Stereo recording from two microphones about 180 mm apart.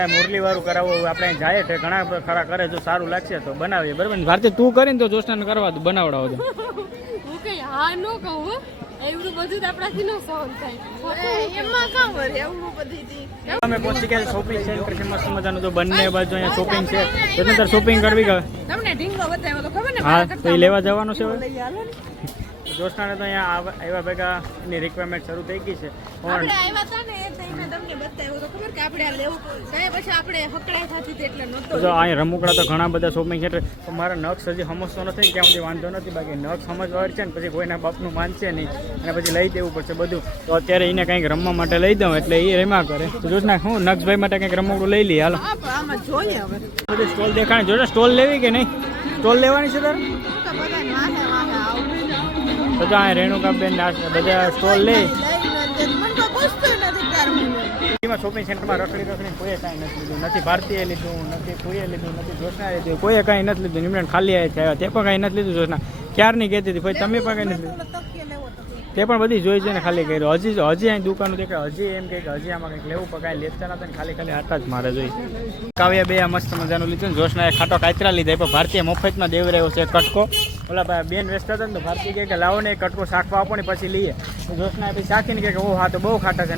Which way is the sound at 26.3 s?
25° right (ahead or behind).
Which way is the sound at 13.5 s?
Centre (ahead or behind).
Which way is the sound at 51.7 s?
70° left (ahead or behind).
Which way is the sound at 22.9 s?
15° right (ahead or behind).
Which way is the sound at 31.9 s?
5° left (ahead or behind).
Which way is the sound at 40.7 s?
Centre (ahead or behind).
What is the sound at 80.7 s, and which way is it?
Speech, 20° right (ahead or behind).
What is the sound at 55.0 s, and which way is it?
Music, 25° right (ahead or behind).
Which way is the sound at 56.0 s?
20° right (ahead or behind).